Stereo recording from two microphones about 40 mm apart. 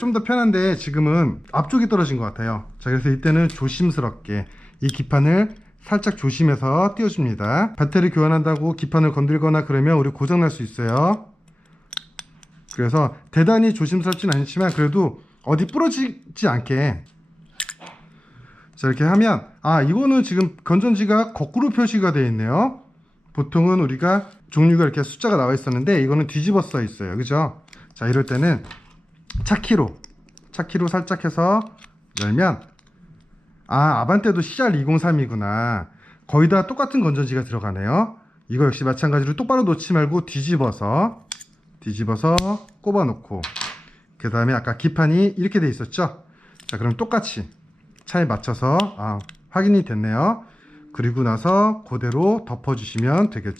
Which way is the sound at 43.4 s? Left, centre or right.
Centre.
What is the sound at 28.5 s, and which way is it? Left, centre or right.
Speech, centre.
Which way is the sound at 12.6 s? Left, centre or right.
Left.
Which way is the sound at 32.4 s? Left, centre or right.
Left.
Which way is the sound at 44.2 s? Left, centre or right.
Left.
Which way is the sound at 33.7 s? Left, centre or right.
Left.